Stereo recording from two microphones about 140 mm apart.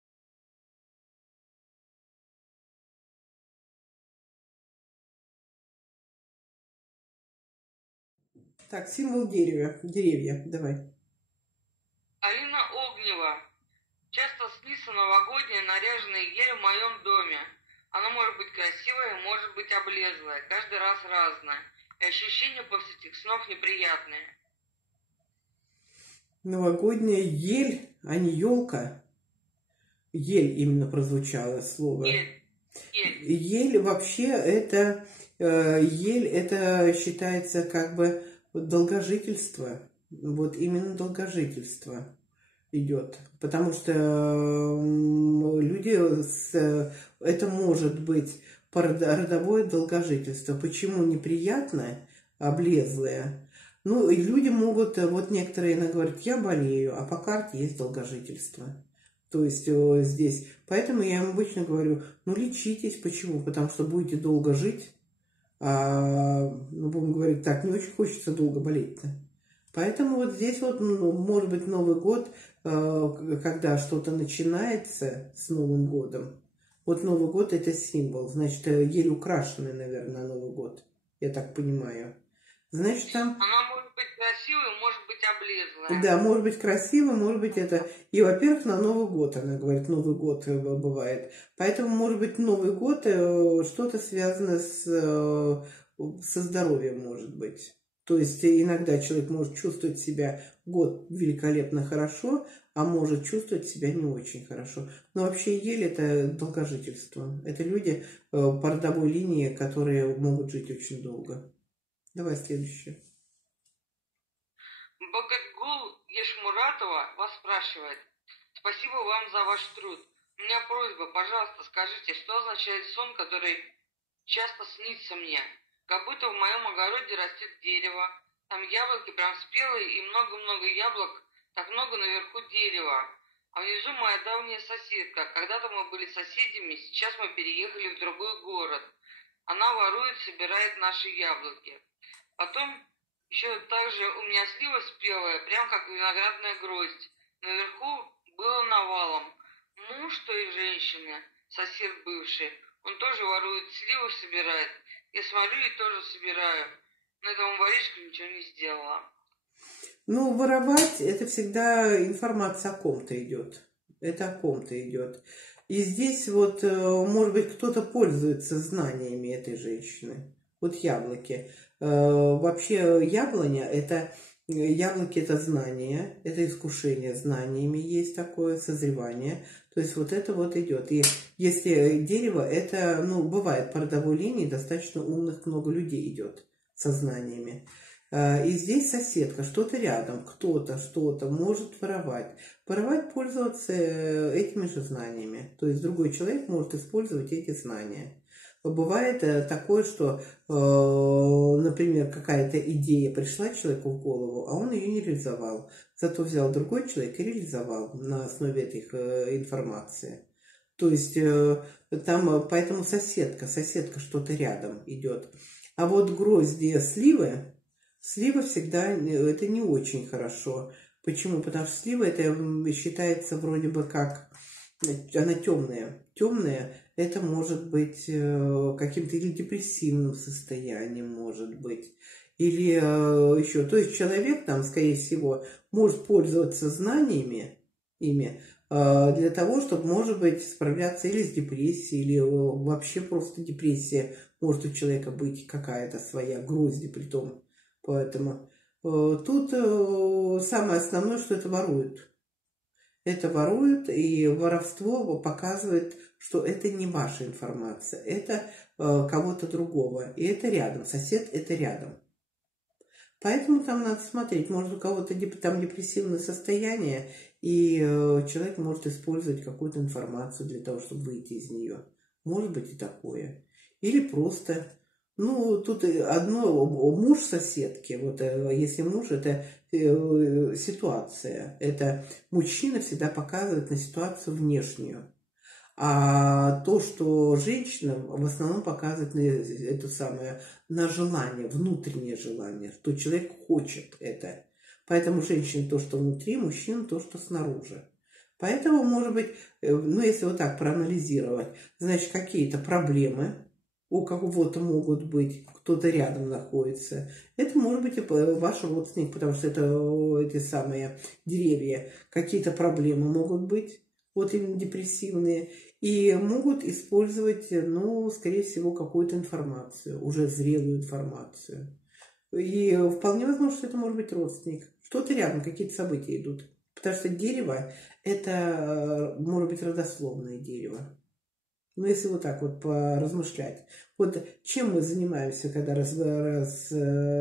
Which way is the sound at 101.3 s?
10° right (ahead or behind).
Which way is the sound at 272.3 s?
15° right (ahead or behind).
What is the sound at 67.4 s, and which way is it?
Speech, 15° right (ahead or behind).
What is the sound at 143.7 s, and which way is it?
A man's voice, 30° right (ahead or behind).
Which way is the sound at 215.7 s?
15° right (ahead or behind).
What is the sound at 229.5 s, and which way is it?
Speech, 15° right (ahead or behind).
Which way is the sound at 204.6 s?
15° right (ahead or behind).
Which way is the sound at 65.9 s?
15° right (ahead or behind).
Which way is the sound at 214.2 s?
15° right (ahead or behind).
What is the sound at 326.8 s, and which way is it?
Mantra, 10° right (ahead or behind).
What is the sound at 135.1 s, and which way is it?
A man's voice, 30° right (ahead or behind).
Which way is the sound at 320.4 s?
15° right (ahead or behind).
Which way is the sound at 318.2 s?
15° right (ahead or behind).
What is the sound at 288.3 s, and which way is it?
Speech, 15° right (ahead or behind).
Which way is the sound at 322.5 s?
10° right (ahead or behind).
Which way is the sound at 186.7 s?
15° right (ahead or behind).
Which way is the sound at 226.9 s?
15° right (ahead or behind).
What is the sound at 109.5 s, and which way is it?
Speech, 10° right (ahead or behind).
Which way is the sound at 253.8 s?
15° right (ahead or behind).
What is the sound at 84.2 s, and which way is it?
A man's voice, 30° right (ahead or behind).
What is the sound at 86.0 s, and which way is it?
Speech, 15° right (ahead or behind).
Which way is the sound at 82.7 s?
15° right (ahead or behind).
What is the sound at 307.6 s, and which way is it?
Speech, 10° right (ahead or behind).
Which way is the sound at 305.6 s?
15° right (ahead or behind).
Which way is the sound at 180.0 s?
15° right (ahead or behind).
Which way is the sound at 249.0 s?
15° right (ahead or behind).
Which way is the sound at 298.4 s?
10° right (ahead or behind).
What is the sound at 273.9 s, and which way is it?
Speech, 15° right (ahead or behind).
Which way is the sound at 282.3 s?
15° right (ahead or behind).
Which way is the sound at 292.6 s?
10° right (ahead or behind).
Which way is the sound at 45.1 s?
15° right (ahead or behind).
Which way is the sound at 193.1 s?
10° right (ahead or behind).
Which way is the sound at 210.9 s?
15° right (ahead or behind).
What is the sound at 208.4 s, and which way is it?
Speech, 15° right (ahead or behind).